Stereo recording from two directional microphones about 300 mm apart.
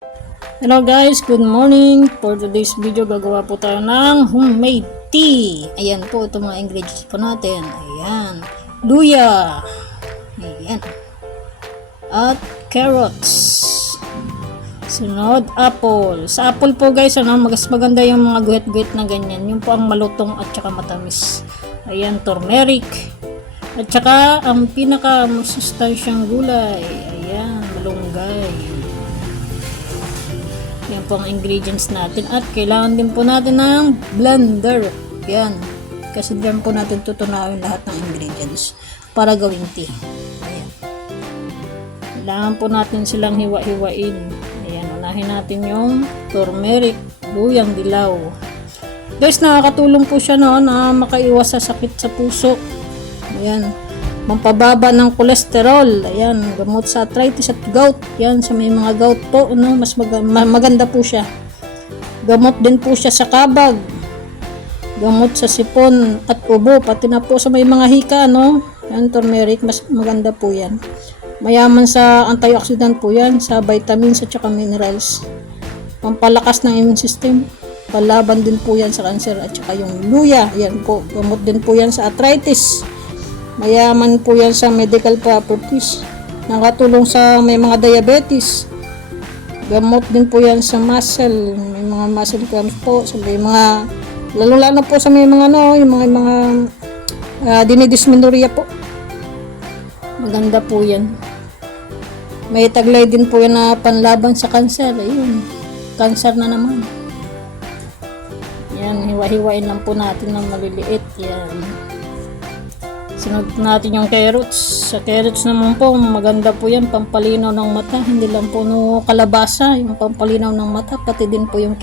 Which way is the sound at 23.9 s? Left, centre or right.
Right.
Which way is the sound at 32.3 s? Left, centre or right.
Right.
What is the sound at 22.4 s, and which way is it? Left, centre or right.
A woman's voice, right.